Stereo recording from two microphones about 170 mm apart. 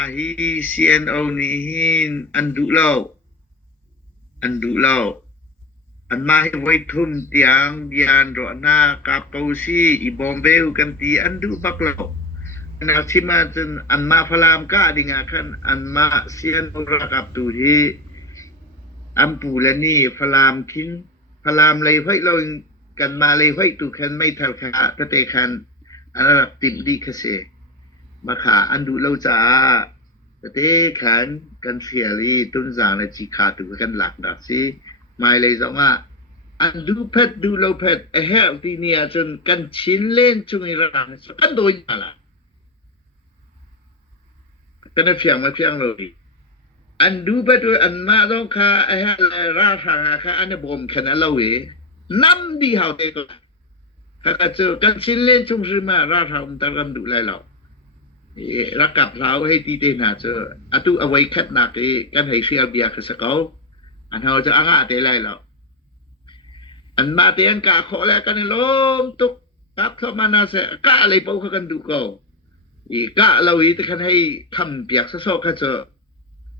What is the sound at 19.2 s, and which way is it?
Speech, 15° left (ahead or behind).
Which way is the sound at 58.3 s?
30° left (ahead or behind).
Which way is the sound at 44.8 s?
30° left (ahead or behind).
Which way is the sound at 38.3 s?
30° left (ahead or behind).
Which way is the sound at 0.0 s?
10° left (ahead or behind).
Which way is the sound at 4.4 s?
10° left (ahead or behind).